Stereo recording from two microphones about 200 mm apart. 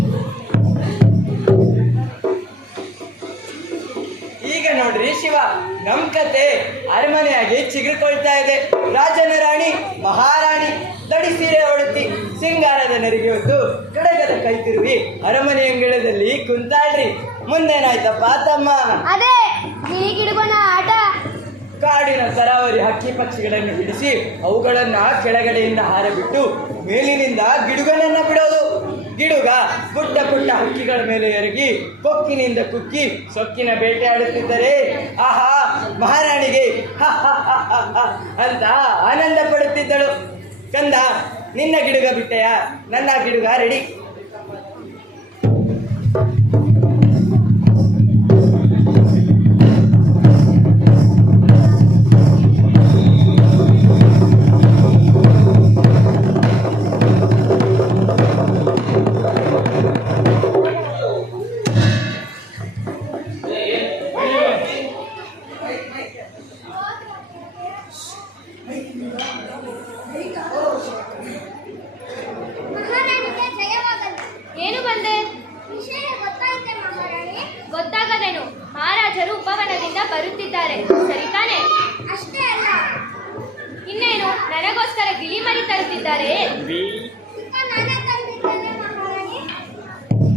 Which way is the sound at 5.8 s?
40° right (ahead or behind).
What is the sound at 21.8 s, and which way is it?
A man's voice, 40° right (ahead or behind).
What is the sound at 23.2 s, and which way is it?
Speech, 40° right (ahead or behind).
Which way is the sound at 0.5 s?
50° right (ahead or behind).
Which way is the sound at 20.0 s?
20° right (ahead or behind).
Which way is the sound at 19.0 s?
15° right (ahead or behind).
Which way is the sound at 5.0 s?
45° right (ahead or behind).